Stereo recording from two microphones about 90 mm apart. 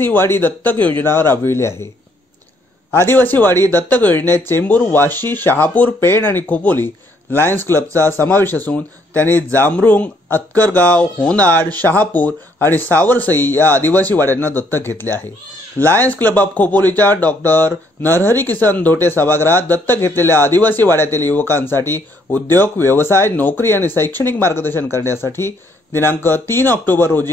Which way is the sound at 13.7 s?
20° left (ahead or behind).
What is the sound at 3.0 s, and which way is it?
Speech, 20° left (ahead or behind).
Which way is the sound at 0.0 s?
25° left (ahead or behind).